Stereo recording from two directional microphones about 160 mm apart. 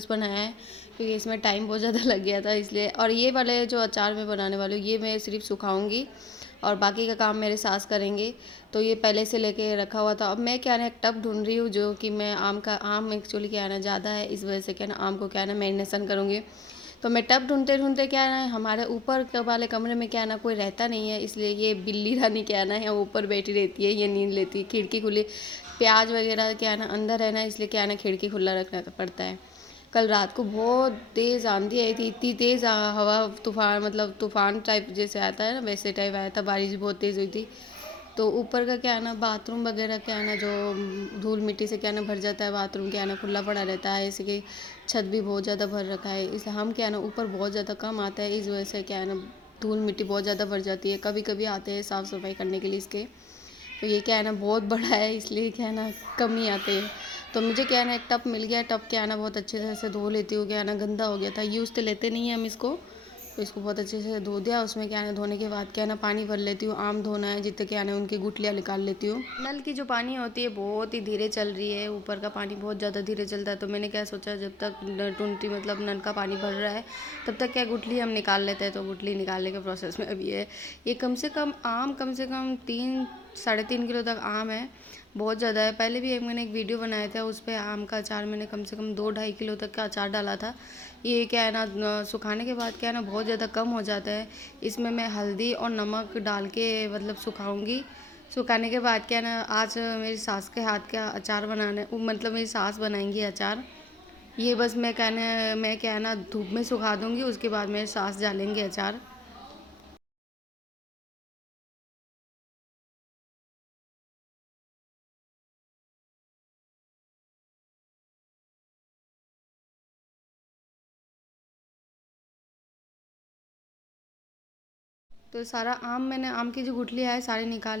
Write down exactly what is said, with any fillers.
बनाया है क्योंकि इसमें टाइम बहुत ज़्यादा लग गया था इसलिए। और ये वाले जो अचार मैं बनाने वाली हूँ ये मैं सिर्फ सुखाऊंगी और बाकी का काम मेरे सास करेंगे। तो ये पहले से लेके रखा हुआ था। अब मैं क्या ना एक टब ढूंढ रही हूँ जो कि मैं आम का आम एक्चुअली क्या है ना ज़्यादा है, इस वजह से क्या ना आम को क्या है ना मैरिनेशन करूँगी। तो मैं टब ढूंढते ढूंढते क्या है ना हमारे ऊपर वाले कमरे में क्या है ना कोई रहता नहीं है, इसलिए ये बिल्ली रानी क्या है ना यहाँ ऊपर बैठी रहती है, ये नींद लेती है। खिड़की खुली, प्याज वगैरह क्या है ना अंदर है ना, इसलिए क्या है ना खिड़की खुला रखना पड़ता है। कल रात को बहुत तेज़ आंधी आई थी, इतनी तेज़ हवा तूफान मतलब तूफान टाइप जैसे आता है ना वैसे टाइप आया था, बारिश बहुत तेज़ हुई थी। तो ऊपर का क्या है ना बाथरूम वगैरह क्या है ना जो धूल मिट्टी से क्या है ना भर जाता है, बाथरूम क्या है ना खुला पड़ा रहता है, ऐसे कि छत भी बहुत ज़्यादा भर रखा है। इसलिए हम क्या है ना ऊपर बहुत ज़्यादा कम आता है, इस वजह से क्या है ना धूल मिट्टी बहुत ज़्यादा भर जाती है। कभी कभी आते हैं साफ़ सफाई करने के लिए इसके, तो ये क्या है ना बहुत बड़ा है इसलिए क्या है ना कम ही आते हैं। तो मुझे क्या है ना एक टब मिल गया, टब क्या है ना बहुत अच्छे तरह से धो लेती हूँ, क्या है ना गंदा हो गया था, यूज़ तो लेते नहीं हैं हम इसको, तो इसको बहुत अच्छे से धो दिया। उसमें क्या है ना धोने के बाद क्या है ना पानी भर लेती हूँ, आम धोना है जितने क्या है ना उनकी गुठलियाँ निकाल लेती हूँ। नल की जो पानी होती है बहुत ही धीरे चल रही है, ऊपर का पानी बहुत ज़्यादा धीरे चलता है। तो मैंने क्या सोचा जब तक टूंटी मतलब नल का पानी भर रहा है तब तक क्या गुठली हम निकाल लेते हैं। तो गुठली निकालने के प्रोसेस में अभी है ये कम से कम आम कम से कम तीन साढ़े तीन किलो तक आम है, बहुत ज़्यादा है। पहले भी मैंने एक वीडियो बनाया था उस पर आम का अचार मैंने कम से कम दो ढाई किलो तक का अचार डाला था। ये क्या है ना सुखाने के बाद क्या है ना बहुत ज़्यादा कम हो जाता है। इसमें मैं हल्दी और नमक डाल के मतलब सुखाऊंगी। सुखाने के बाद क्या है ना आज मेरी सास के हाथ का अचार बनाना मतलब मेरी सास बनाएंगी अचार। ये बस मैं कहना मैं क्या है ना धूप में सुखा दूँगी, उसके बाद मेरी सास डालेंगे अचार। तो सारा आम मैंने आम की जो गुठली है सारी निकाल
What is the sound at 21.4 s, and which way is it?
A woman's voice, 30° left (ahead or behind).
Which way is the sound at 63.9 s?
25° left (ahead or behind).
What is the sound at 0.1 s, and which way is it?
A woman's voice, 30° left (ahead or behind).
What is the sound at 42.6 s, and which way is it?
A woman's voice, 25° left (ahead or behind).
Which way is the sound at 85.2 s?
15° left (ahead or behind).